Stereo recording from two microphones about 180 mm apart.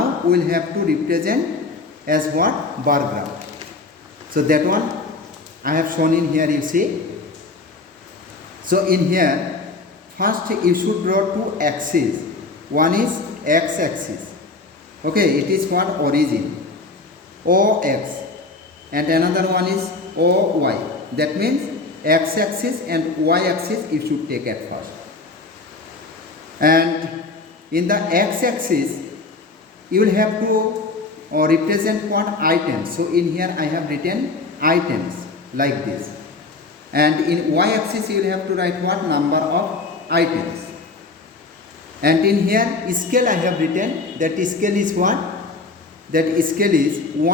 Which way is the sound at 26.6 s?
55° right (ahead or behind).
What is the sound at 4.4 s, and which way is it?
A man's voice, 50° right (ahead or behind).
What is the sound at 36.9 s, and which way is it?
A man's voice, 60° right (ahead or behind).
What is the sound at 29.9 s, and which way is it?
A woman's voice, 55° right (ahead or behind).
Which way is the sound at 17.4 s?
50° right (ahead or behind).